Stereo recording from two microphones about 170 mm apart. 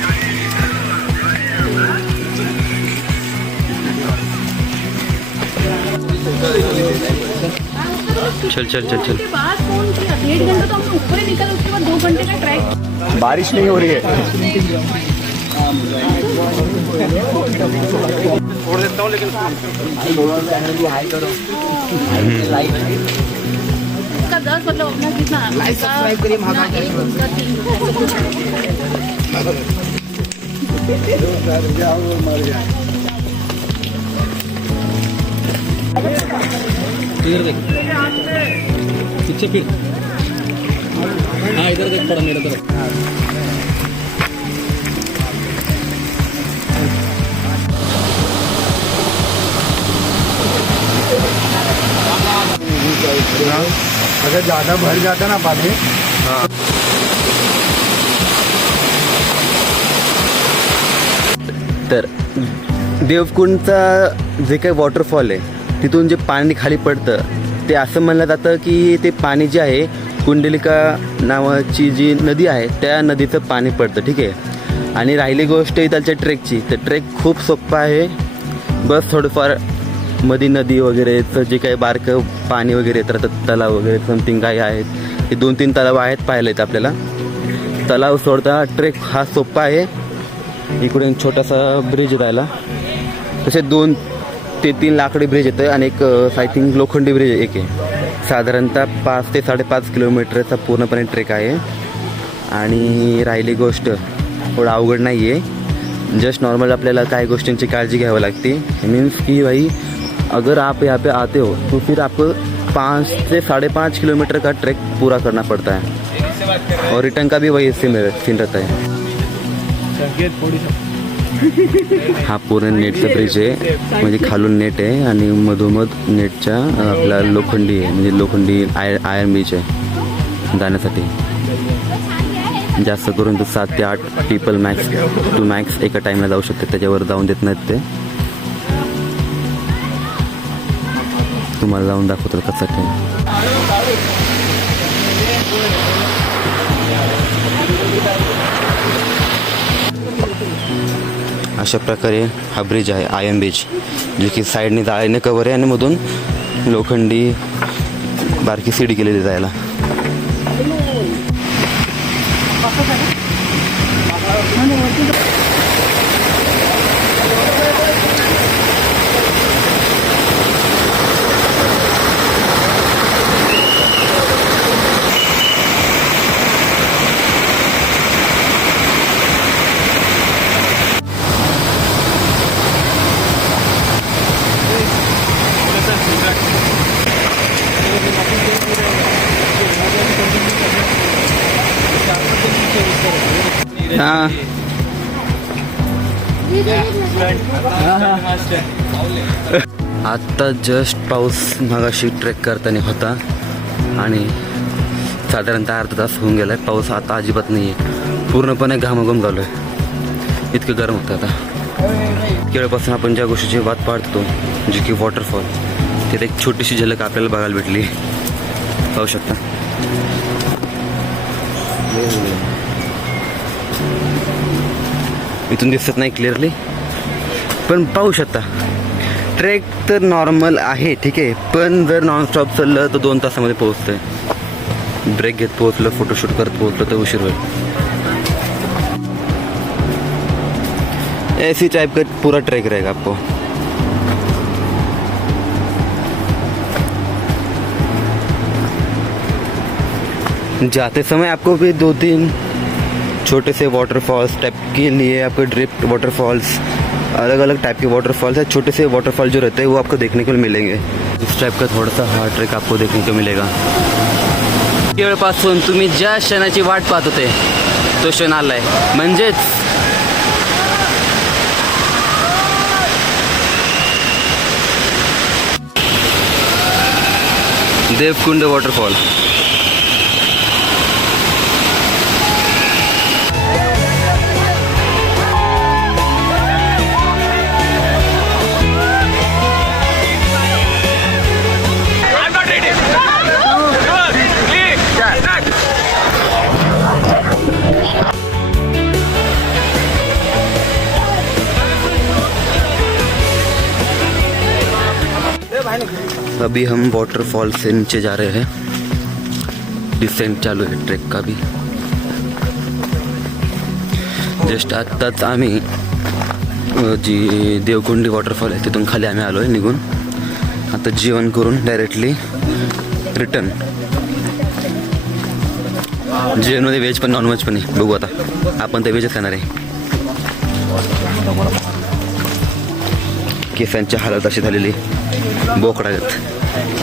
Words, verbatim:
चल चल चल चल बाद फोन किया डेढ़ घंटा तो हम ऊपर ही निकले उसके बाद दो घंटे का ट्रैक बारिश नहीं हो रही है छोड़ देता हूँ लेकिन उसका दस मतलब अपना कितना लाइक सब्सक्राइब करिए महाकाल उसका तीन मर गया इधर देख पीछे फिर हाँ इधर देख थोड़ा मेरे तरफ अगर ज़्यादा भर जाता ना पानी हाँ तर देवकुंडचा जे काही वॉटरफॉल आहे तिथून जे पाणी खाली पडतं ते असं म्हणलं जातं की ते पाणी जे आहे कुंडलिका नावाची जी नदी आहे त्या नदीचं पाणी पडतं ठीक आहे. आणि राहिली गोष्ट इथलच्या ट्रेकची तर ट्रेक खूप सोपं आहे. बस थोडंफार मध्ये नदी वगैरेचं जे काही बारकं पाणी वगैरे येत राहतं तलाव वगैरे समथिंग काही आहेत हे दोन तीन तलाव आहेत पाहायला येतं आपल्याला. तलाव सोडता ट्रेक हा सोपा आहे. इकडून छोटासा ब्रिज राहिला तसे दोन ते तीन लाकडी ब्रिज येतं आणि एक आय थिंक लोखंडी ब्रिज एक आहे. साधारणतः पाच ते साडेपाच किलोमीटरचा पूर्णपणे ट्रेक आहे. आणि राहिली गोष्ट थोडं अवघड नाही आहे. जस्ट नॉर्मल आपल्याला काही गोष्टींची काळजी घ्यावी लागते. मीन्स की भाई अगर आप यहाँ पे आते हो तो फिर आपको पाँच से साढ़े पाँच किलोमीटर का ट्रैक पूरा करना पड़ता है और रिटर्न का भी वही सीन रहता है. हा पूर्ण नेटचा ब्रिज आहे म्हणजे खालून नेट आहे आणि मधोमध नेटच्या आपला लोखंडी आहे म्हणजे लोखंडी आय आयर्न ब्रिज आहे जाण्यासाठी. जास्त करून तो सात ते आठ पीपल मॅक्स टू मॅक्स एका टाईमला जाऊ शकते त्याच्यावर जाऊन देत नाहीत ते. तुम्हाला जाऊन दाखवतो कसं काय. अशा प्रकारे हा ब्रिज आहे आयर्न ब्रिज जे की साईडने जाळीने कवर आहे आणि मधून लोखंडी बारकी सीडी केलेली जायला. हाँ आता जस्ट पाऊस मगाशी ट्रेक करताना होता आणि साधारणतः अर्धा तास होऊन गेलाय. पाऊस आता अजिबात नाही आहे, पूर्णपणे घामाघूम झालो आहे, इतकं गरम होतं. आता केळपासून आपण ज्या गोष्टीची वाट पाहतो जी की वॉटरफॉल, तिथे एक छोटीशी झलक आपल्याला बघायला भेटली. पाहू शकता इथून दिसत नाही क्लिअरली, पण पाहू शकता ट्रेक तर नॉर्मल आहे, ठीक आहे, पण जर नॉनस्टॉप चाललं तर दोन तासामध्ये पोहोचतंय. ब्रेक घेत पोहोचलं, फोटोशूट करत पोहोचलं तर उशीर होईल. ऐसी टाइप का पूरा ट्रेक रहेगा आपको. जाते समय आपको भी दो तीन छोटे से वाटरफॉल्स टाइप के लिए आपको ड्रिफ्ट वाटरफॉल्स, अलग अलग टाइप के वाटरफॉल्स है, छोटे से वाटरफॉल जो रहते हैं वो आपको देखने को मिलेंगे. इस टाइप का थोड़ा सा हार्ड ट्रेक आपको देखने को मिलेगा. केळपासून तुम्ही ज्या क्षणाची वाट पाहत होते तो क्षण आलाय. म्हणजेच देवकुंड वॉटरफॉल. अभी हम वाटरफॉल से नीचे जा रहे हैं, डिसेंट चालू है ट्रेक का भी. जस्ट आत्ताच आम्ही जी देवकुंडी वॉटरफॉल आहे तिथून खाली आम्ही आलो आहे निघून. आता जेवण करून डायरेक्टली रिटर्न. जेवणमध्ये व्हेज पण नॉनव्हेज पण आहे, बघू आता. आपण तर व्हेजच खाणार आहे. केसांची हालत अशी झालेली बोकडागत.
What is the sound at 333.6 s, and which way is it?
Speech, centre (ahead or behind).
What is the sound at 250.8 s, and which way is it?
Speech, 5° left (ahead or behind).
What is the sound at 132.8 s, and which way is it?
Speech, 15° right (ahead or behind).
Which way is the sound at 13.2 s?
Centre (ahead or behind).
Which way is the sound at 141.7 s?
10° right (ahead or behind).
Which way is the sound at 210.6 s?
Centre (ahead or behind).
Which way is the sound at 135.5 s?
10° right (ahead or behind).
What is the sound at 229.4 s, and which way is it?
Speech, 5° left (ahead or behind).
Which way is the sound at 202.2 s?
Centre (ahead or behind).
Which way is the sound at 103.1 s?
5° right (ahead or behind).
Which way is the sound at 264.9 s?
Centre (ahead or behind).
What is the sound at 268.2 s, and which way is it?
Speech, centre (ahead or behind).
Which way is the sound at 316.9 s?
Centre (ahead or behind).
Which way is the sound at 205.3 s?
Centre (ahead or behind).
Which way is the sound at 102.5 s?
20° right (ahead or behind).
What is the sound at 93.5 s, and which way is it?
Speech, 5° right (ahead or behind).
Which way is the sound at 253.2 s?
20° left (ahead or behind).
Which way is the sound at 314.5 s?
Centre (ahead or behind).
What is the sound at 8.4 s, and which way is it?
Speech, 5° left (ahead or behind).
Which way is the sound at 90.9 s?
35° left (ahead or behind).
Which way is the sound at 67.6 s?
Centre (ahead or behind).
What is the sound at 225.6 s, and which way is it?
Speech, 5° left (ahead or behind).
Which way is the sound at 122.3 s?
5° right (ahead or behind).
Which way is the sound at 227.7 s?
5° left (ahead or behind).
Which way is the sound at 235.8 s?
10° left (ahead or behind).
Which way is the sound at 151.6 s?
Centre (ahead or behind).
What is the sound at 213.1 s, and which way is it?
Speech, centre (ahead or behind).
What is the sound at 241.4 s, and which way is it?
Speech, centre (ahead or behind).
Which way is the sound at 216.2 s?
Centre (ahead or behind).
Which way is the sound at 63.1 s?
5° right (ahead or behind).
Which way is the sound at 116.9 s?
5° right (ahead or behind).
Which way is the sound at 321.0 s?
Centre (ahead or behind).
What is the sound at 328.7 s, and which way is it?
Speech, centre (ahead or behind).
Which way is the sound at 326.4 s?
Centre (ahead or behind).